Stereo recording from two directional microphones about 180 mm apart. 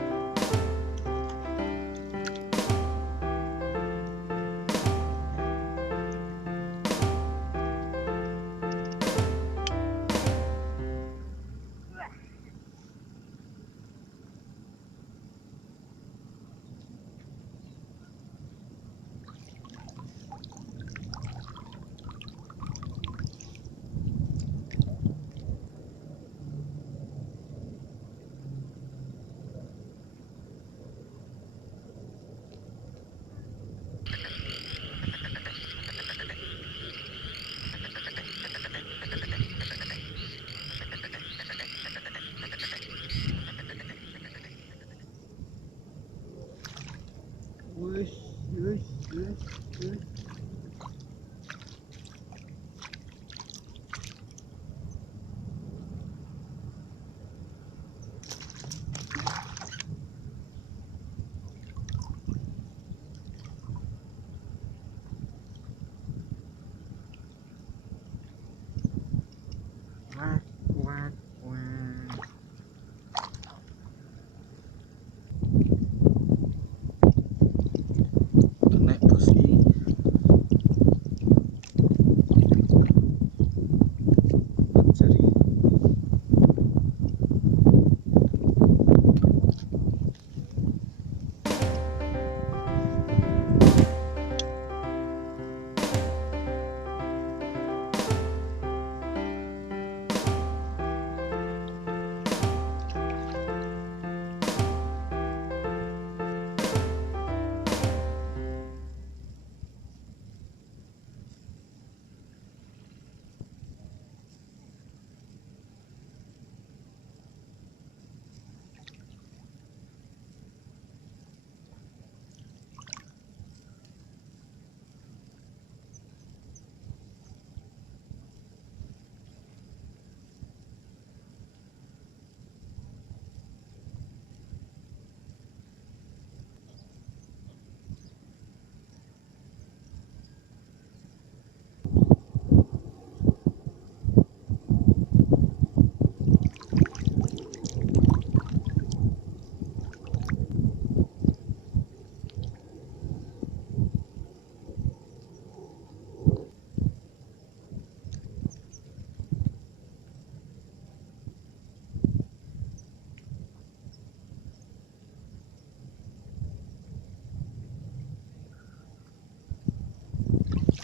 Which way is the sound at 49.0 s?
Centre (ahead or behind).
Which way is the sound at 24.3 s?
20° right (ahead or behind).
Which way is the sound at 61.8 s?
15° right (ahead or behind).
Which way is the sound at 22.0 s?
10° right (ahead or behind).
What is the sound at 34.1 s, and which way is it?
Frog, centre (ahead or behind).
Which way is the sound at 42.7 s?
Centre (ahead or behind).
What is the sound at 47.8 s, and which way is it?
Vehicle, 25° right (ahead or behind).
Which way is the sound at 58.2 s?
20° right (ahead or behind).